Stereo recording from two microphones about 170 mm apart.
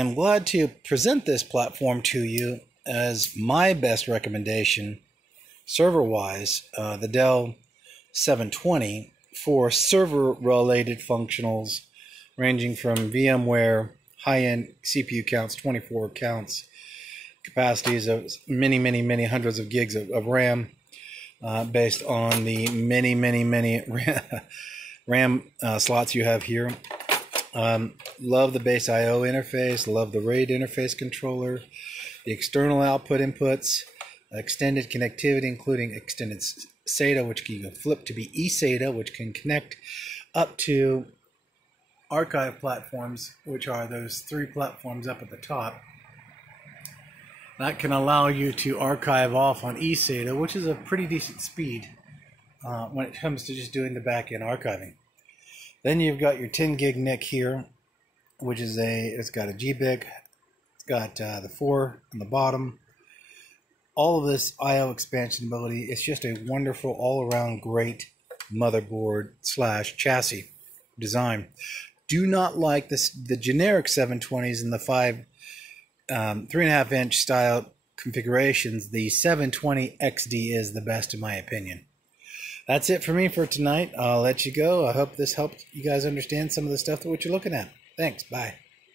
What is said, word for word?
I'm glad to present this platform to you as my best recommendation server-wise, uh, the Dell seven twenty, for server-related functionals ranging from VMware, high-end C P U counts, twenty-four counts, capacities of many, many, many hundreds of gigs of, of RAM, uh, based on the many, many, many RAM uh, slots you have here. Um, love the base I O interface, love the RAID interface controller, the external output inputs, extended connectivity, including extended SATA, which can flip to be eSATA, which can connect up to archive platforms, which are those three platforms up at the top. That can allow you to archive off on eSATA, which is a pretty decent speed uh, when it comes to just doing the back-end archiving. Then you've got your ten gig N I C here, which is a, it's got a G B I C, it's got uh, the four on the bottom. All of this I O expansion ability, it's just a wonderful, all-around great motherboard slash chassis design. Do not like this, the generic seven twenties and the five, um, three and a half inch style configurations. The seven twenty X D is the best in my opinion. That's it for me for tonight. I'll let you go. I hope this helped you guys understand some of the stuff that what you're looking at. Thanks. Bye.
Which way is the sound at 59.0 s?
55° left (ahead or behind).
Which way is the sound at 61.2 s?
20° left (ahead or behind).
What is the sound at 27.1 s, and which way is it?
Typewriter, 30° left (ahead or behind).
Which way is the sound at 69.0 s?
10° right (ahead or behind).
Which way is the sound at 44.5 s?
Centre (ahead or behind).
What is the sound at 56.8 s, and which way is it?
Speech, centre (ahead or behind).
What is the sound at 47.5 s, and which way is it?
Speech, centre (ahead or behind).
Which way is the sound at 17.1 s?
5° right (ahead or behind).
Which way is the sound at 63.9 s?
10° left (ahead or behind).